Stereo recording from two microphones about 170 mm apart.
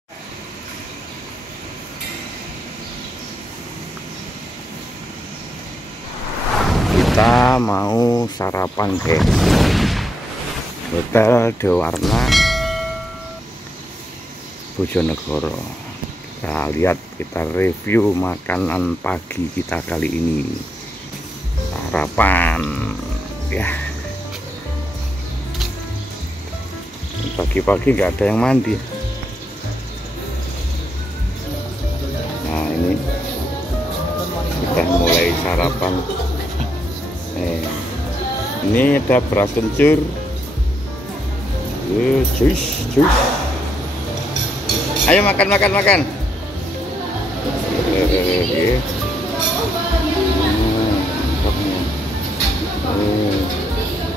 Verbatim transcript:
Kita mau sarapan guys, Hotel Dewarna Bojonegoro. Kita lihat, kita review makanan pagi kita kali ini. Sarapan ya, pagi-pagi nggak ada yang mandi. Nah ini kita mulai sarapan. Eh, ini ada beras kencur, uh, jus, jus. Ayo makan, makan, makan. Uh, uh, uh.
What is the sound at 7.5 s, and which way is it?
Speech, 15° left (ahead or behind).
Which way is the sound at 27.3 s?
10° left (ahead or behind).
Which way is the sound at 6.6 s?
Centre (ahead or behind).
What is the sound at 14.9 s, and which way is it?
Speech, 10° left (ahead or behind).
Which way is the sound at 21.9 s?
10° left (ahead or behind).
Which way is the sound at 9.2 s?
Centre (ahead or behind).